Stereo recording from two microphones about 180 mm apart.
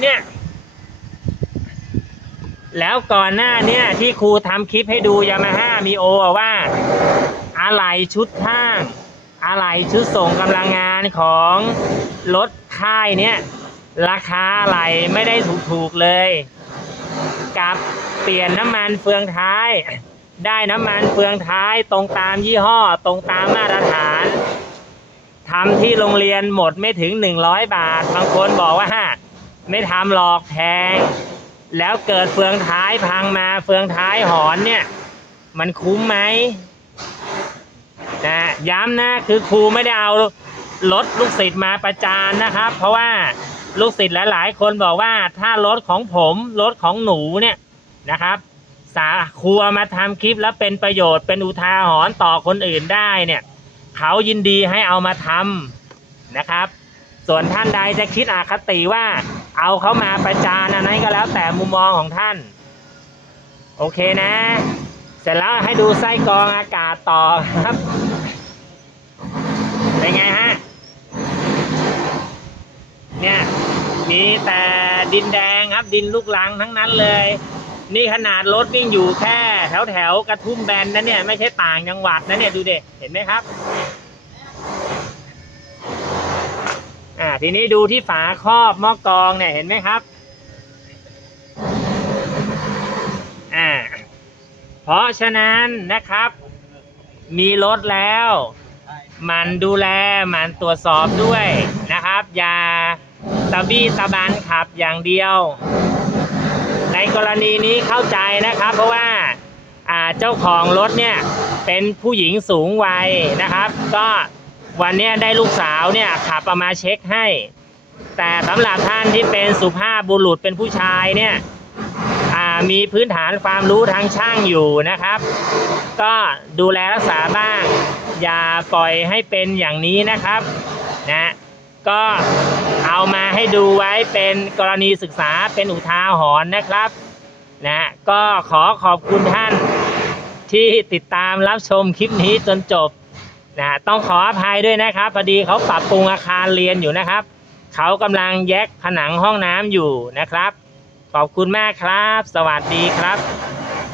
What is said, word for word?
เนี่ยแล้วก่อนหน้าเนี่ยที่ครูทำคลิปให้ดูยามาฮ่ามีโอว่าอะไหล่ชุดข้างอะไหล่ชุดส่งกำลังงานของรถค่ายเนี่ยราคาอะไหล่ไม่ได้ถูกๆเลยกับเปลี่ยนน้ำมันเฟืองท้ายได้น้ำมันเฟืองท้ายตรงตามยี่ห้อตรงตามมาตรฐานทำที่โรงเรียนหมดไม่ถึงหนึ่งร้อยบาทบางคนบอกว่าไม่ทำหรอกแพงแล้วเกิดเฟืองท้ายพังมาเฟืองท้ายหอนเนี่ยมันคุ้มไหมนะย้ำนะคือครูไม่ได้เอารถลูกศิษย์มาประจานนะครับเพราะว่าลูกศิษย์หลายๆคนบอกว่าถ้ารถของผมรถของหนูเนี่ยนะครับสาครูมาทำคลิปแล้วเป็นประโยชน์เป็นอุทาหรณ์ต่อคนอื่นได้เนี่ยเขายินดีให้เอามาทำนะครับส่วนท่านใดจะคิดอคติว่าเอาเขามาประจานอะไรก็แล้วแต่มุมมองของท่านโอเคนะเสร็จแล้วให้ดูไส้กรองอากาศต่อครับเป็นไงฮะเนี่ยมีแต่ดินแดงครับดินลูกรังทั้งนั้นเลยนี่ขนาดรถวิ่งอยู่แค่แถวแถวกระทุ่มแบนนะเนี่ยไม่ใช่ต่างจังหวัดนะเนี่ยดูเด็เห็นไหมครับอ่าทีนี้ดูที่ฝาครอบหม้อกรองเนี่ยเห็นไหมครับอ่าเพราะฉะนั้นนะครับมีรถแล้วมันดูแลมันตรวจสอบด้วยนะครับอย่าตะบี้ตะบันขับอย่างเดียวในกรณีนี้เข้าใจนะครับเพราะว่าอ่าเจ้าของรถเนี่ยเป็นผู้หญิงสูงวัยนะครับก็วันนี้ได้ลูกสาวเนี่ยขับเอามาเช็คให้แต่สำหรับท่านที่เป็นสุภาพบุรุษเป็นผู้ชายเนี่ยอ่ามีพื้นฐานความรู้ทางช่างอยู่นะครับก็ดูแลรักษาบ้างอย่าปล่อยให้เป็นอย่างนี้นะครับนะก็เอามาให้ดูไว้เป็นกรณีศึกษาเป็นอุทาหรณ์นะครับนะก็ขอขอบคุณท่านที่ติดตามรับชมคลิปนี้จนจบนะต้องขออภัยด้วยนะครับพอดีเขาปรับปรุงอาคารเรียนอยู่นะครับเขากำลังแยกผนังห้องน้ำอยู่นะครับขอบคุณมากครับสวัสดีครับ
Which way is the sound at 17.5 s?
15° left (ahead or behind).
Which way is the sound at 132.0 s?
Centre (ahead or behind).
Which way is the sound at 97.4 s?
10° left (ahead or behind).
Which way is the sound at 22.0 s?
10° left (ahead or behind).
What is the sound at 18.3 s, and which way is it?
Speech, 10° left (ahead or behind).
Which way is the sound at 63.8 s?
15° left (ahead or behind).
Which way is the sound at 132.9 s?
Centre (ahead or behind).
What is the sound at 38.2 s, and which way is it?
Speech, 10° left (ahead or behind).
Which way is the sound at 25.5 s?
10° left (ahead or behind).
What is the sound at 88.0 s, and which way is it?
Speech, 15° left (ahead or behind).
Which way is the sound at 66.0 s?
15° left (ahead or behind).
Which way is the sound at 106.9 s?
10° left (ahead or behind).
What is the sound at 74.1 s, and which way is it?
Speech, 15° left (ahead or behind).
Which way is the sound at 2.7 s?
5° left (ahead or behind).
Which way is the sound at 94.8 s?
10° left (ahead or behind).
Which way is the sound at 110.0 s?
10° left (ahead or behind).